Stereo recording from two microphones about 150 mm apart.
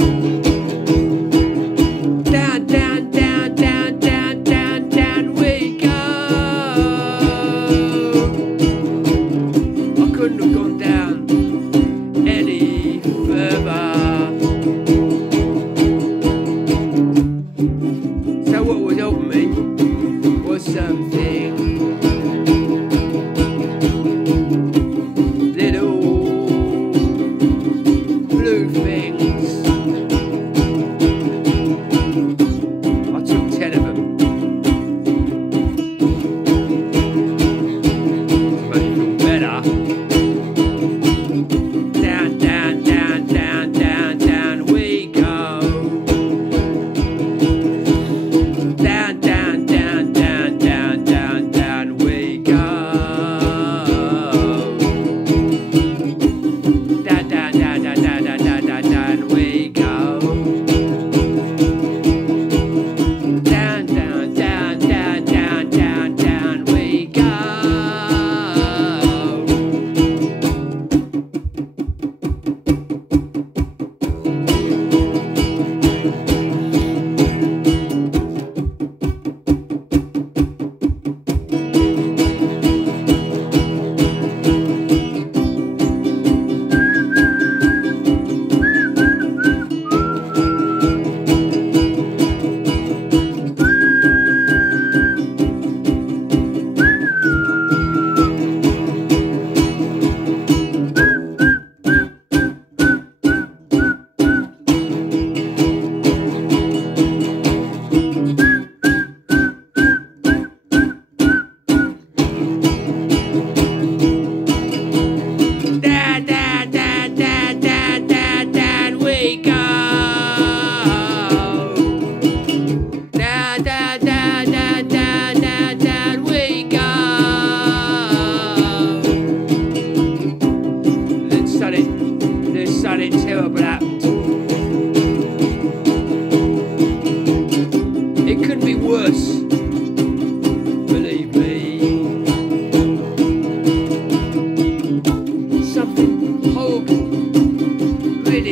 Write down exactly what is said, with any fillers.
Down, down, down, down, down, down, down we go. I couldn't have gone down any further. So what would help me was something little blue things. I took ten of them. Make me feel better. Down, down, down, down, down, down we go. Down, down, down, down, down, down, down we go. Down, down, down, down, down, down, down, down, down we go. Down, down, down, down, down, down, down we go. Something terrible happened. It couldn't be worse, believe me. Something horrible.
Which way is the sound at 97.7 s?
40° right (ahead or behind).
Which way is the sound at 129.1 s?
40° right (ahead or behind).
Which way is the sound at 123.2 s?
5° right (ahead or behind).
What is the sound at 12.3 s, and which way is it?
Music, 5° right (ahead or behind).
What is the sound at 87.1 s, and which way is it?
Whistling, 40° right (ahead or behind).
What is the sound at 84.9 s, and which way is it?
Music, 40° right (ahead or behind).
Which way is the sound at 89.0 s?
35° right (ahead or behind).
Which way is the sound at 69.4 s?
40° right (ahead or behind).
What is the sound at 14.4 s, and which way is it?
Music, 40° right (ahead or behind).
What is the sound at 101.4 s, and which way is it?
Whistling, 35° right (ahead or behind).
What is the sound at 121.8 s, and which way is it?
Music, 35° right (ahead or behind).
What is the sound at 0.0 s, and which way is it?
Music, 40° right (ahead or behind).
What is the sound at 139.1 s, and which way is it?
Music, 40° right (ahead or behind).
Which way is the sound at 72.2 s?
40° right (ahead or behind).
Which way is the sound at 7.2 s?
40° right (ahead or behind).